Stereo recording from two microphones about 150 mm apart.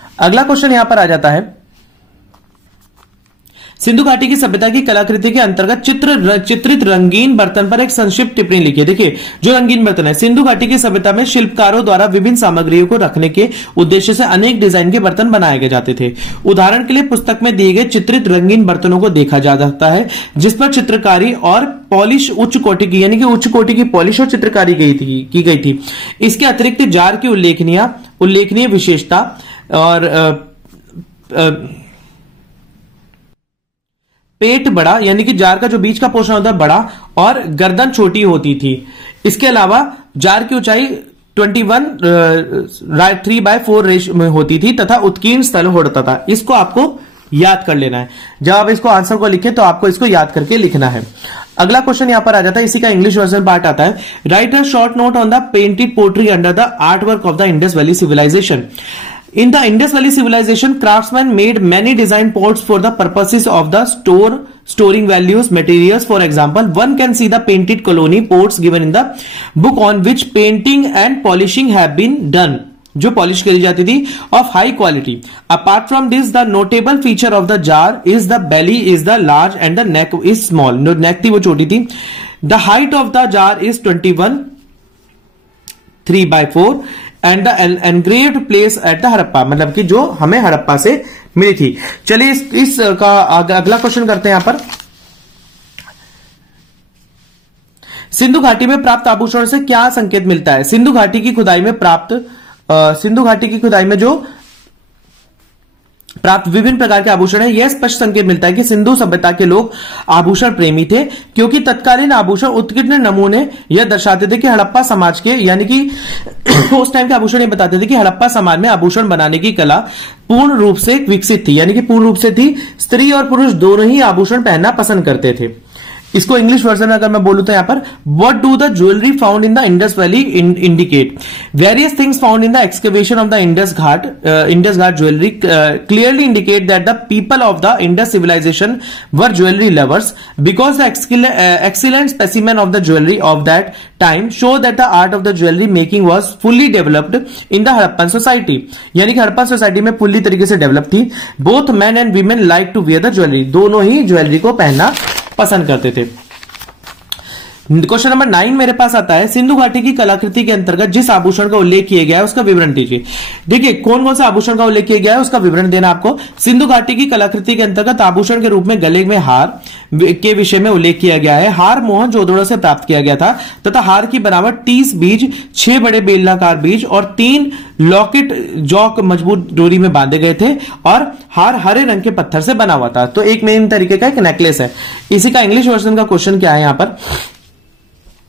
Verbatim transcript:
अगला क्वेश्चन यहां पर आ जाता है, सिंधु घाटी की सभ्यता की कलाकृति के अंतर्गत चित्र चित्रित रंगीन बर्तन पर एक संक्षिप्त टिप्पणी लिखिए। देखिए जो रंगीन बर्तन है, सिंधु घाटी की सभ्यता में शिल्पकारों द्वारा विभिन्न सामग्रियों को रखने के उद्देश्य से अनेक डिजाइन के बर्तन बनाए गए जाते थे। उदाहरण के लिए पुस्तक में दिए गए चित्रित रंगीन बर्तनों को देखा जा सकता है, जिस पर चित्रकारी और पॉलिश उच्च कोटि की यानी कि उच्च कोटि की पॉलिश और चित्रकारी गई थी की गई थी। इसके अतिरिक्त जार की उल्लेखनीय उल्लेखनीय विशेषता और आ, आ, पेट बड़ा यानी कि जार का जो बीच का पोर्शन होता है बड़ा और गर्दन छोटी होती थी। इसके अलावा जार की ऊंचाई इक्कीस थ्री बाय फोर रेशो में होती थी तथा उत्कीर्ण स्थल होता था। इसको आपको याद कर लेना है। जब आप इसको आंसर को लिखें तो आपको इसको याद करके लिखना है। अगला क्वेश्चन यहां पर आ जाता है, इसी का इंग्लिश वर्जन पार्ट आता है, right a short note on the painted pottery under the art work of the Indus valley civilisation. In the Indus Valley civilization, craftsmen made many design pots for the purposes of the store, storing values, materials. For example, one can see the painted colony pots given in the book on which painting and polishing have been done. जो polish करी जाती थी of high quality. Apart from this, the notable feature of the jar is the belly is the large and the neck is small. No, neck थी वो छोटी थी. The height of the jar is twenty-one three by four. And the engraved place at the Harappa, मतलब कि जो हमें हड़प्पा से मिली थी। चलिए इस, इस का अगला क्वेश्चन करते हैं यहां पर, सिंधु घाटी में प्राप्त आभूषण से क्या संकेत मिलता है? सिंधु घाटी की खुदाई में प्राप्त आ, सिंधु घाटी की खुदाई में जो प्राप्त विभिन्न प्रकार के आभूषण है, यह स्पष्ट संकेत मिलता है कि सिंधु सभ्यता के लोग आभूषण प्रेमी थे, क्योंकि तत्कालीन आभूषण उत्कीर्ण नमूने यह दर्शाते थे कि हड़प्पा समाज के यानी कि उस टाइम के आभूषण ये बताते थे कि हड़प्पा समाज में आभूषण बनाने की कला पूर्ण रूप से विकसित थी, यानी कि पूर्ण रूप से थी। स्त्री और पुरुष दोनों ही आभूषण पहनना पसंद करते थे। इसको इंग्लिश वर्जन में अगर मैं बोलूं तो यहां पर, what do the jewellery found in the Indus valley indicate? Various things found in the excavation of the Indus Ghat Indus Ghat jewellery clearly indicate that the people of the Indus civilisation were jewellery lovers because the excellent specimen of the jewellery of that time show that the art of the jewellery making was fully developed in the Harappan society, यानी कि Harappan society में पूरी तरीके से develop थी। Both man and women like to wear the jewellery, दोनों ही jewellery को पहनना पसंद करते थे। क्वेश्चन नंबर नाइन मेरे पास आता है, सिंधु घाटी की कलाकृति के अंतर्गत जिस आभूषण का उल्लेख किया गया है उसका विवरण दीजिए। देखिए कौन कौन सा आभूषण का उल्लेख किया गया है उसका विवरण देना आपको। सिंधु घाटी की कलाकृति के अंतर्गत आभूषण के रूप में गले में हार के विषय में उल्लेख किया गया है। हार मोहनजोदड़ो से प्राप्त किया गया था तथा हार की बनावट तीस बीज, छह बड़े बेलनाकार बीज और तीन लॉकेट जॉक मजबूत डोरी में बांधे गए थे और हार हरे रंग के पत्थर से बना हुआ था। तो एक मेन तरीके का एक नेकलेस है। इसी का इंग्लिश वर्जन का क्वेश्चन क्या है यहां पर,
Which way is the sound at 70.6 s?
40° right (ahead or behind).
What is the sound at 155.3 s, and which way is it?
Speech, 40° right (ahead or behind).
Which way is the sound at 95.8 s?
20° right (ahead or behind).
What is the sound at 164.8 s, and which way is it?
A man's voice, 35° right (ahead or behind).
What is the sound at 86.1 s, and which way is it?
Speech, 50° right (ahead or behind).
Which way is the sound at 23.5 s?
25° right (ahead or behind).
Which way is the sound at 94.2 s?
25° right (ahead or behind).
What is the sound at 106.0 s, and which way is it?
Speech, 30° right (ahead or behind).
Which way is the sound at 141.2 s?
35° right (ahead or behind).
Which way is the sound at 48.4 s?
25° right (ahead or behind).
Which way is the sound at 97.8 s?
30° right (ahead or behind).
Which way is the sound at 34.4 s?
35° right (ahead or behind).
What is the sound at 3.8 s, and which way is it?
A woman's voice, 40° right (ahead or behind).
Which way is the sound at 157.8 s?
30° right (ahead or behind).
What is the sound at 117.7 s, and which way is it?
Speech, 40° right (ahead or behind).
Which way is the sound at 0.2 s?
25° right (ahead or behind).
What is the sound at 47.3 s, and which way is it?
Speech, 50° right (ahead or behind).